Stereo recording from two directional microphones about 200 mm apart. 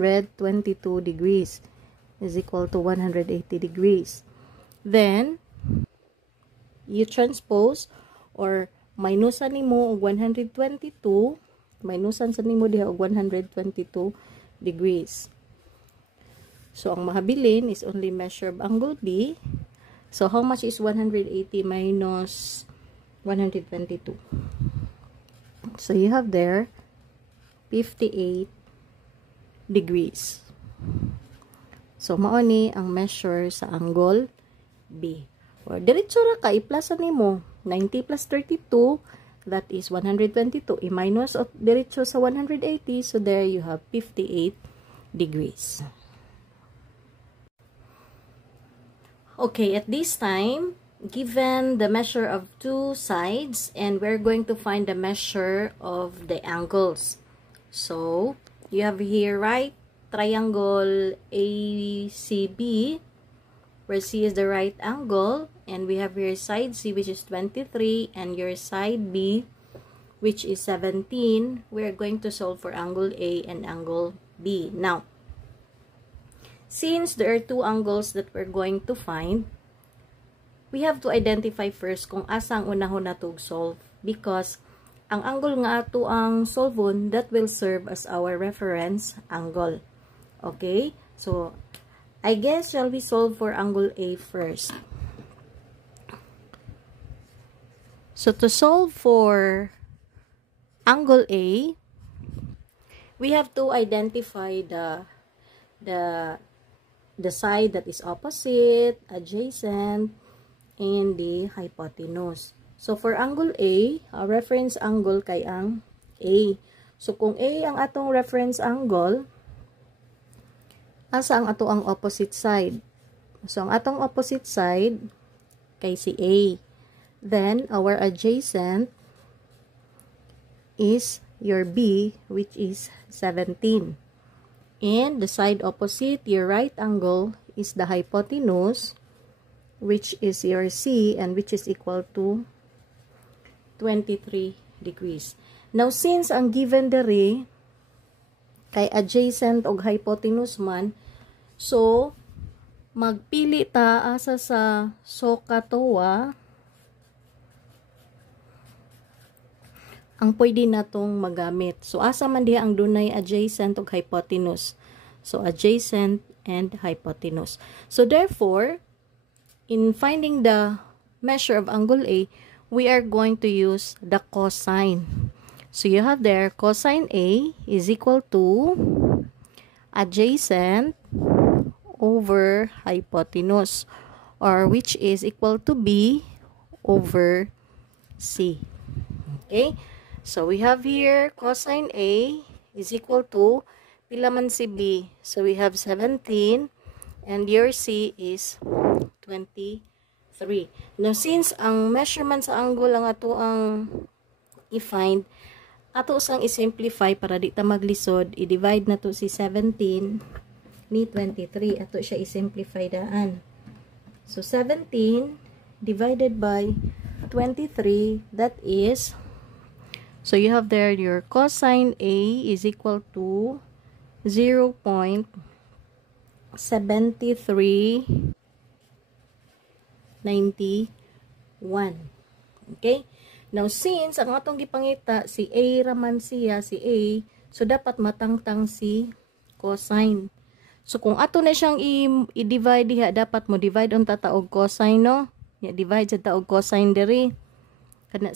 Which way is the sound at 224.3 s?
45° right (ahead or behind).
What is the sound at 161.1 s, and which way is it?
A woman's voice, 15° right (ahead or behind).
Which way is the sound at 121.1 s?
20° right (ahead or behind).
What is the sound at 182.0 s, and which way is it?
Speech, 50° right (ahead or behind).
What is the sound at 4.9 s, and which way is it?
A woman's voice, 35° right (ahead or behind).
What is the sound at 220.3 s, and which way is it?
A woman's voice, 55° right (ahead or behind).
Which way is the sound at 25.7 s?
20° right (ahead or behind).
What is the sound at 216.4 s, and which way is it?
Speech, 20° right (ahead or behind).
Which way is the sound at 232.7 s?
30° right (ahead or behind).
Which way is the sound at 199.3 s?
35° right (ahead or behind).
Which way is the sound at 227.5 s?
40° right (ahead or behind).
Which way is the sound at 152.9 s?
50° left (ahead or behind).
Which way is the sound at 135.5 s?
20° right (ahead or behind).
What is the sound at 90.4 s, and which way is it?
A woman's voice, 15° right (ahead or behind).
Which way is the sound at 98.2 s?
60° right (ahead or behind).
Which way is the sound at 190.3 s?
55° right (ahead or behind).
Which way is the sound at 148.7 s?
20° right (ahead or behind).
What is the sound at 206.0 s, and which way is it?
Speech, 35° right (ahead or behind).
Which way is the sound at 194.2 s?
45° right (ahead or behind).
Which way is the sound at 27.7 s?
25° right (ahead or behind).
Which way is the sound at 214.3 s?
40° right (ahead or behind).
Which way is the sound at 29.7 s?
30° right (ahead or behind).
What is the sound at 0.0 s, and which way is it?
Speech, 20° right (ahead or behind).